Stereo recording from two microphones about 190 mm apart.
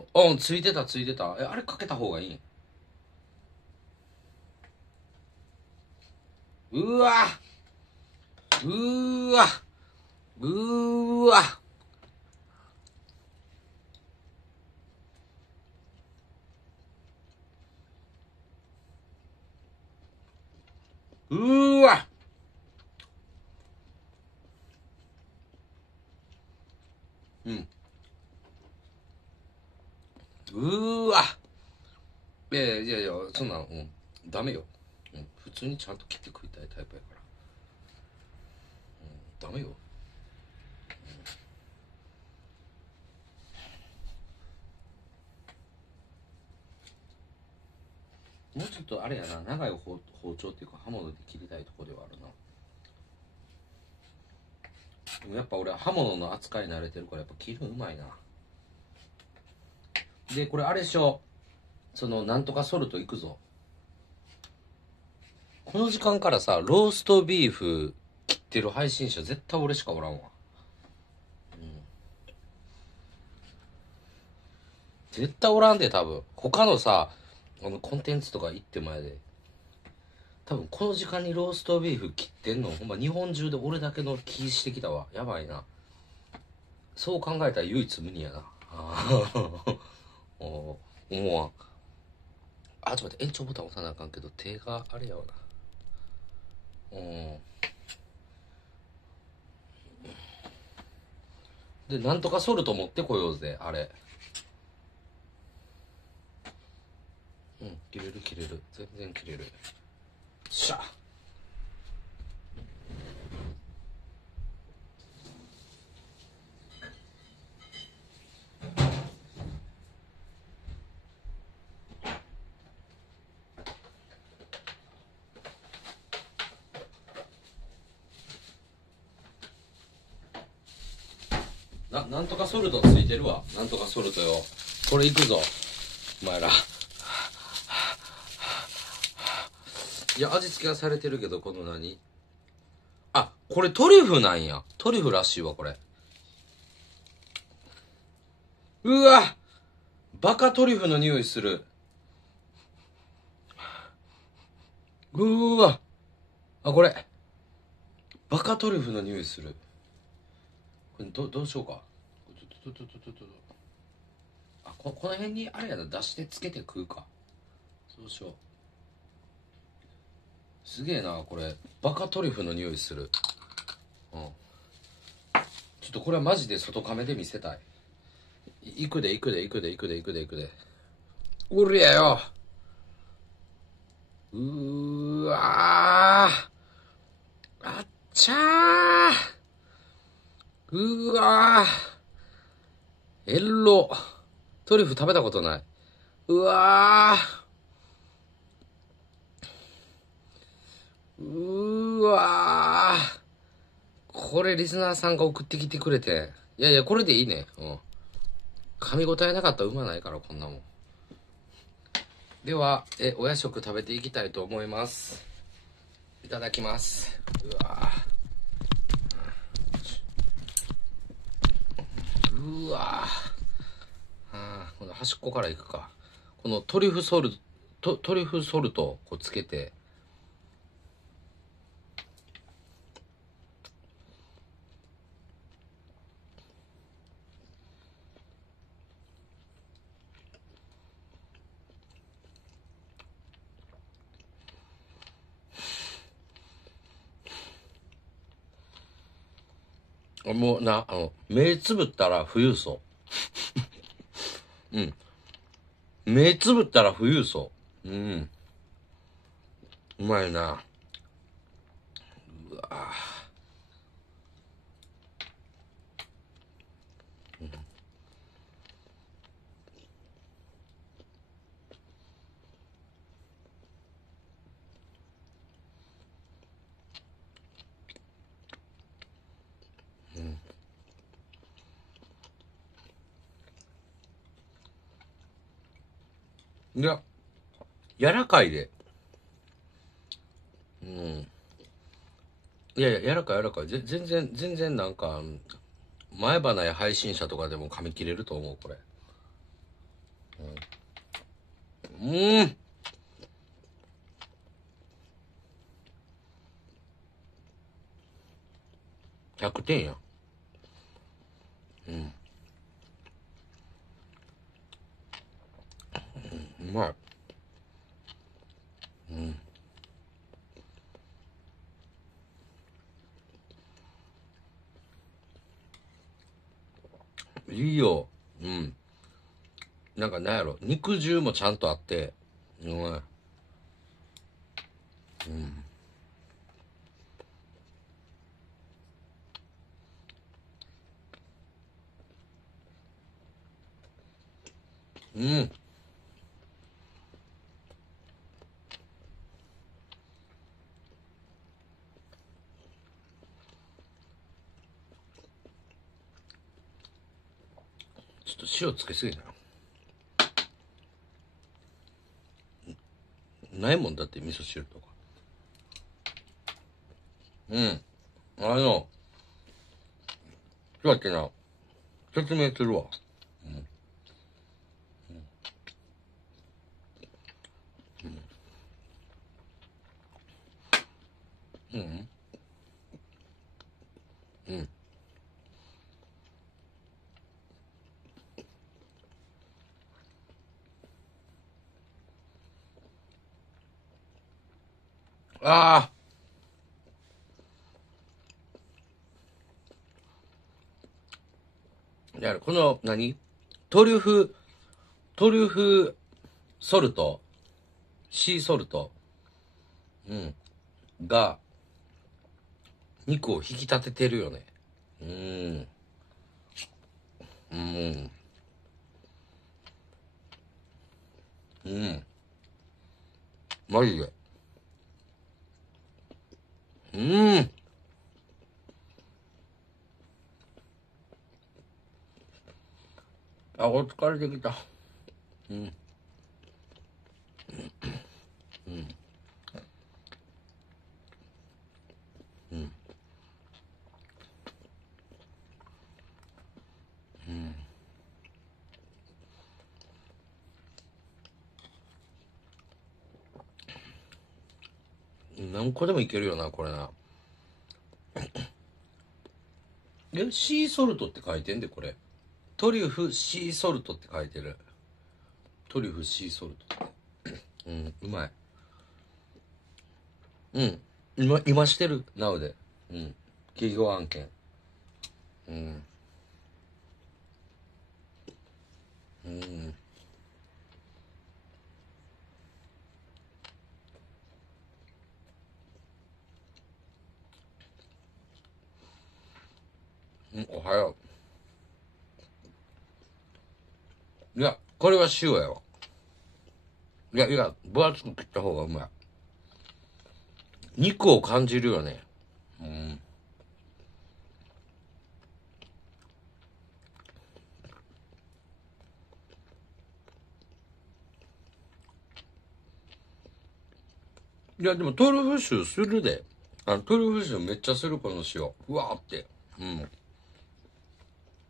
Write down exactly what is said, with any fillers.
うん、ついてたついてた。え、あれかけた方がいい？うわうーわうーわうーわうん。うーわいやいやいや、そんな、うん、ダメよ。うん、普通にちゃんと切って食いたいタイプやから。うん、ダメよ。うん、もうちょっとあれやな、長い包丁っていうか刃物で切りたいところではあるな。でもやっぱ俺は刃物の扱い慣れてるからやっぱ切るうまいな。でこれあれでしょ、そのなんとかソルトいくぞ。この時間からさローストビーフ切ってる配信者絶対俺しかおらんわ。うん、絶対おらんで多分。他のさあのコンテンツとか行って前で多分この時間にローストビーフ切ってんのほんま日本中で俺だけの気してきたわ。やばいな。そう考えたら唯一無二やな。お思わん。あ、ちょっと待って、延長ボタン押さなあかんけど手があれやわな。うんでなんとかソルト持ってこようぜ。あれうん切れる切れる全然切れる。しゃな、なんとかソルトついてるわ。なんとかソルトよ。これいくぞお前ら。いや味付けはされてるけどこの何あこれトリュフなんや。トリュフらしいわこれ。うわバカトリュフの匂いする。うーわあこれバカトリュフの匂いする。これ ど, どうしようか。あ こ, この辺にあれやな出してつけて食うか。そうしよう。すげえなこれバカトリュフの匂いする。うんちょっとこれはマジで外カメで見せたい。いくでいくでいくでいくでいくでいくでおりゃよ。うーわーあっちゃーうわーエロトリュフ食べたことない。うわーうわーこれリスナーさんが送ってきてくれていやいやこれでいいね。うん噛み応えなかったらうまないからこんなもん。ではえお夜食食べていきたいと思います。いただきます。うわーうわーあこの端っこからいくか。このトリュフソルトトリュフソルトをこうつけてもうな、あの、目つぶったら富裕層。うん。目つぶったら富裕層。うん。うまいな。うわぁ。 음.いや、柔らかいで。うん。いやいや、柔らかい柔らかい。ぜ全然、全然なんか、前鼻や配信者とかでも噛み切れると思う、これ。うん。うん。ひゃくてんや。うん。うん、うまい。うん。いいよ。うん。なんかなんやろ、肉汁もちゃんとあって、うん。うん。うん。ちょっと塩つけすぎたな。ないもんだって、味噌汁とか。うん。あの、どうやってな、説明するわ。うん。うん。うん。うん。ああ。だからこの何トリュフトリュフソルトシーソルトうんが肉を引き立ててるよね。うんうんうんマジでうんあ、お疲れてきた。うん。うん。うん。うん。何個でもいけるよな、これな。え、シーソルトって書いてんで、これ。トリュフシーソルトって書いてる。トリュフシーソルトって。うん、うまい。うん。今、今してる。なおで。うん。企業案件。うん。うん。うん、おはよう。いや、これは塩やわ。いや、いや、分厚く切った方がうまい。肉を感じるよね。うん。いや、でもトリュフ臭するで。あの、トリュフ臭めっちゃする、この塩。うわーって。うん。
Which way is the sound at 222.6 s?
5° right (ahead or behind).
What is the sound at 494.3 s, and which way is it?
Speech, 5° right (ahead or behind).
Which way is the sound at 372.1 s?
5° right (ahead or behind).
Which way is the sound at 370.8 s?
5° right (ahead or behind).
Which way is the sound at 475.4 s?
5° right (ahead or behind).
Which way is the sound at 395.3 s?
5° right (ahead or behind).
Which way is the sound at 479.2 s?
Centre (ahead or behind).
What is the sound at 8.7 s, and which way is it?
Speech, centre (ahead or behind).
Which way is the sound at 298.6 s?
5° left (ahead or behind).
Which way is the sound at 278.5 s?
10° right (ahead or behind).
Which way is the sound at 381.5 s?
5° right (ahead or behind).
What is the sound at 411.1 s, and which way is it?
A man's voice, 5° right (ahead or behind).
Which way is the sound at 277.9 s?
10° right (ahead or behind).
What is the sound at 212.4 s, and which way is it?
Speech, 5° left (ahead or behind).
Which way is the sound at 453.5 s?
5° right (ahead or behind).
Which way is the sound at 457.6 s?
5° right (ahead or behind).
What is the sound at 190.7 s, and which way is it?
Speech, 10° left (ahead or behind).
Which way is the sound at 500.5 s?
10° right (ahead or behind).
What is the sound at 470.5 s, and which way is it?
Speech, 5° right (ahead or behind).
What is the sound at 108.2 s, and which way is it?
Speech, centre (ahead or behind).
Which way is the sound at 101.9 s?
5° left (ahead or behind).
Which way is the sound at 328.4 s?
5° right (ahead or behind).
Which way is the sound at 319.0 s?
5° right (ahead or behind).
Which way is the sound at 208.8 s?
10° left (ahead or behind).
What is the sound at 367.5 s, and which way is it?
Speech, centre (ahead or behind).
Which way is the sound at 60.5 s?
15° left (ahead or behind).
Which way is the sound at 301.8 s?
5° right (ahead or behind).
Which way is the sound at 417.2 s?
5° right (ahead or behind).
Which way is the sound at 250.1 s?
5° right (ahead or behind).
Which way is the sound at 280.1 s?
5° right (ahead or behind).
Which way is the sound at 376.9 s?
5° right (ahead or behind).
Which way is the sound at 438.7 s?
10° right (ahead or behind).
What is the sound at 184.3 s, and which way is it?
Speech, 10° left (ahead or behind).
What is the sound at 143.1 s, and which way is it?
Speech, centre (ahead or behind).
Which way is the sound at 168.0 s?
Centre (ahead or behind).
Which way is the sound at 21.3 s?
Centre (ahead or behind).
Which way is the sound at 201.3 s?
10° left (ahead or behind).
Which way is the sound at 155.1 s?
10° left (ahead or behind).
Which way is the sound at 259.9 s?
5° right (ahead or behind).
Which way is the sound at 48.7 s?
10° left (ahead or behind).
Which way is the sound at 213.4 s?
5° left (ahead or behind).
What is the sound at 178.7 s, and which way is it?
Speech, 10° left (ahead or behind).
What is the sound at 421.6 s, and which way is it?
A man's voice, 5° right (ahead or behind).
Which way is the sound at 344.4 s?
5° right (ahead or behind).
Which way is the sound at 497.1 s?
5° right (ahead or behind).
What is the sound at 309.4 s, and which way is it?
Speech, 5° right (ahead or behind).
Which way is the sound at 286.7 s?
5° right (ahead or behind).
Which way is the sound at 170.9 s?
5° left (ahead or behind).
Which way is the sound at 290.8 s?
5° right (ahead or behind).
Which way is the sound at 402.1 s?
5° right (ahead or behind).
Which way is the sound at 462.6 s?
5° right (ahead or behind).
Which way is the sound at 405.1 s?
10° right (ahead or behind).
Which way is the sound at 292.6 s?
5° right (ahead or behind).